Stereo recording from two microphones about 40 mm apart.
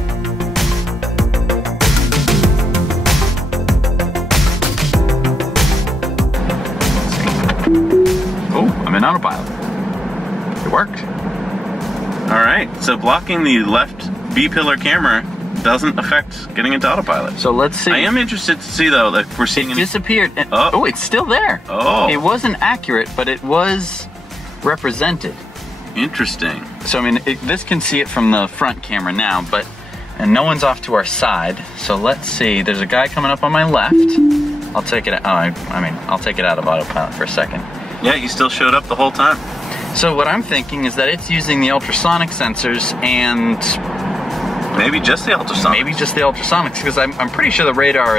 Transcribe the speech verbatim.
Oh, I'm in autopilot. It worked. Alright, so blocking the left B-pillar camera doesn't affect getting into autopilot. So let's see. I am interested to see though if we're seeing it any... disappeared. And, oh. oh, it's still there. Oh. It wasn't accurate, but it was represented. Interesting. So I mean, it, this can see it from the front camera now, but and no one's off to our side. So let's see. There's a guy coming up on my left. I'll take it. Oh, I, I mean, I'll take it out of autopilot for a second. Yeah, you still showed up the whole time. So what I'm thinking is that it's using the ultrasonic sensors and maybe just the ultrasonics. Maybe just the ultrasonics, because I'm, I'm pretty sure the radar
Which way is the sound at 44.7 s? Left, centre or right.
Centre.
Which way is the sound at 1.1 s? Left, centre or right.
Centre.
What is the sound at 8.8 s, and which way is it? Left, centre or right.
Music, centre.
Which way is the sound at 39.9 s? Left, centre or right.
Left.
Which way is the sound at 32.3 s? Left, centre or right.
Left.